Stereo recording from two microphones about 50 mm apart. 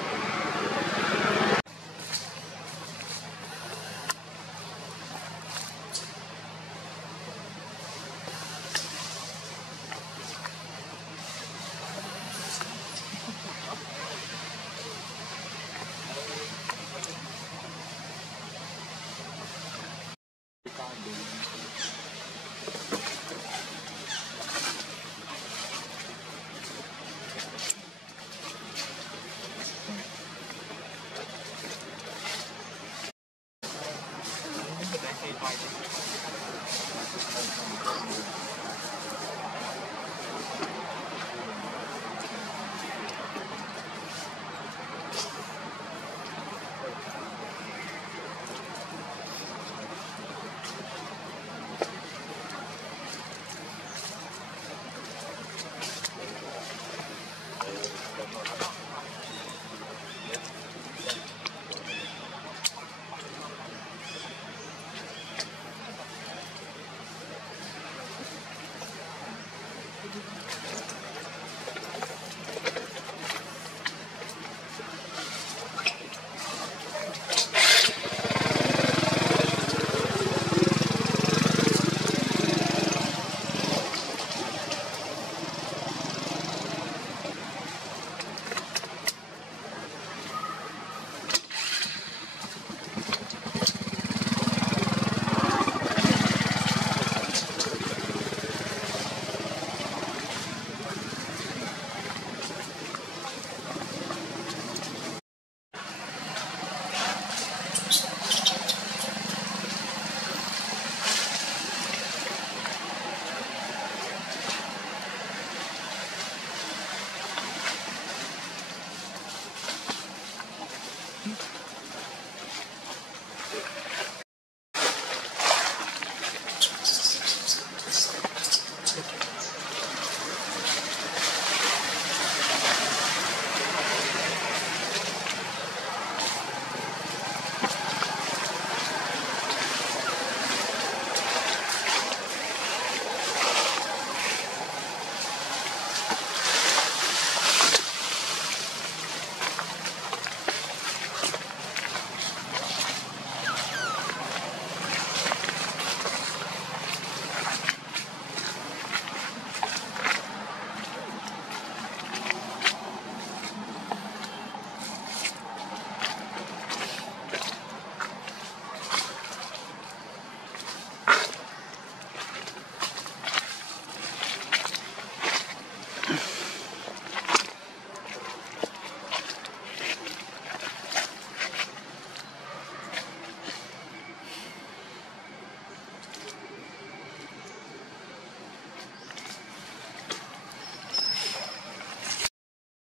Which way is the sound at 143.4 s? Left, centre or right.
Centre.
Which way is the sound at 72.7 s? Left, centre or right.
Centre.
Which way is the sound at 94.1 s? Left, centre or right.
Right.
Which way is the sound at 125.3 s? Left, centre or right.
Centre.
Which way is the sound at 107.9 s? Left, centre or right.
Centre.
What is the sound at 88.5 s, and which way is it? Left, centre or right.
Engine, right.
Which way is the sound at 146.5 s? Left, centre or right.
Centre.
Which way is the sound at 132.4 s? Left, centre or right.
Centre.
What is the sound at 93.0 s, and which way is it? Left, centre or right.
Vehicle, right.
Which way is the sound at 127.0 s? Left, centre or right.
Centre.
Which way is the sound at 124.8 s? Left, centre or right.
Centre.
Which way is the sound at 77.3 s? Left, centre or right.
Centre.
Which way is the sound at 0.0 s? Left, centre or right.
Centre.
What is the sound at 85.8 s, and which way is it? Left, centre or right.
Lawn mower, centre.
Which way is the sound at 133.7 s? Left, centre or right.
Centre.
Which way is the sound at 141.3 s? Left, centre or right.
Centre.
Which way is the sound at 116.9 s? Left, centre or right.
Centre.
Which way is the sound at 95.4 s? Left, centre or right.
Centre.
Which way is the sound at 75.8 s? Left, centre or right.
Centre.